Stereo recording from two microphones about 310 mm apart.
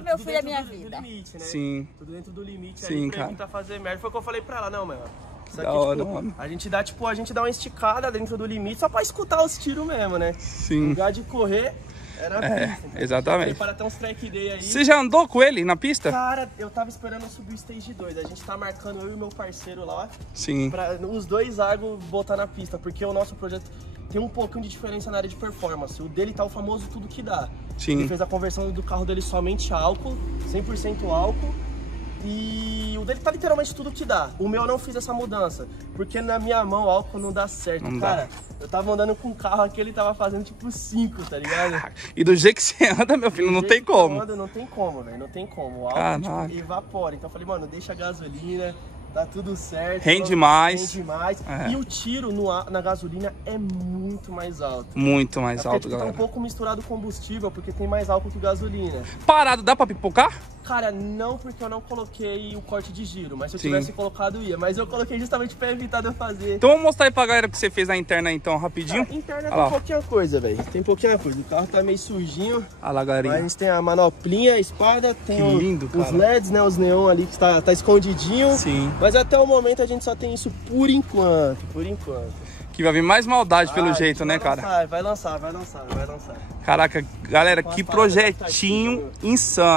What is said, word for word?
Meu tudo filho é minha do, vida. Do limite, né? Sim. Tudo dentro do limite. Sim, aí pra cara. Evitar fazer merda. Foi o que eu falei pra ela, não, mano. Isso aqui, da hora, tipo, mano. A gente dá, tipo, a gente dá uma esticada dentro do limite só pra escutar os tiros mesmo, né? Sim. No lugar de correr, era é, pista. Então, exatamente. Para até uns track day aí. Você já andou com ele na pista? Cara, eu tava esperando subir o stage dois. A gente tá marcando eu e o meu parceiro lá. Sim. Pra os dois Argo botar na pista, porque o nosso projeto tem um pouquinho de diferença na área de performance. O dele tá o famoso tudo que dá. Sim. Ele fez a conversão do carro dele somente álcool, cem por cento álcool. E o dele tá literalmente tudo que dá. O meu eu não fiz essa mudança, porque na minha mão o álcool não dá certo. Não cara, dá. Eu tava andando com um carro aqui, ele tava fazendo tipo cinco, tá ligado? E do jeito que você anda, meu filho, não tem como. Anda, não tem como, velho, não tem como. O álcool tipo, evapora. Então eu falei, mano, deixa a gasolina, tá tudo certo. Rende mais. Rende mais. É. E o tiro no, na gasolina é muito mais alto. Muito mais é alto, tipo, galera. Tá um pouco misturado combustível, porque tem mais álcool que gasolina. Parado, dá pra pipocar? Cara, não, porque eu não coloquei o corte de giro, mas se eu Sim. tivesse colocado ia. Mas eu coloquei justamente pra evitar de eu fazer. Então vamos mostrar aí pra galera o que você fez na interna então, rapidinho. A interna tem pouquinha coisa, velho. Tem pouquinha coisa. O carro tá meio sujinho. Olha lá, galerinha. Mas a gente tem a manoplinha, a espada, tem que lindo, o, os L E Ds, né? Os neon ali que tá, tá escondidinho. Sim. Mas até o momento a gente só tem isso por enquanto, por enquanto. Que vai vir mais maldade pelo ah, jeito, né, cara? Lançar, vai lançar, vai lançar, vai lançar. Caraca, galera, que projetinho insano.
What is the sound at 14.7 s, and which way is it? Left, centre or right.
Speech, centre.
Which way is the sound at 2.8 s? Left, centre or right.
Centre.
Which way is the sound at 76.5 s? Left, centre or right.
Centre.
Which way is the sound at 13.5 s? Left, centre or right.
Centre.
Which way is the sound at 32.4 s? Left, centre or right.
Centre.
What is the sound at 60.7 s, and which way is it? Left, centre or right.
Speech, centre.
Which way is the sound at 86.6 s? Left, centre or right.
Centre.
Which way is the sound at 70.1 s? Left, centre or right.
Centre.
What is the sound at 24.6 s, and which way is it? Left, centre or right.
Speech, centre.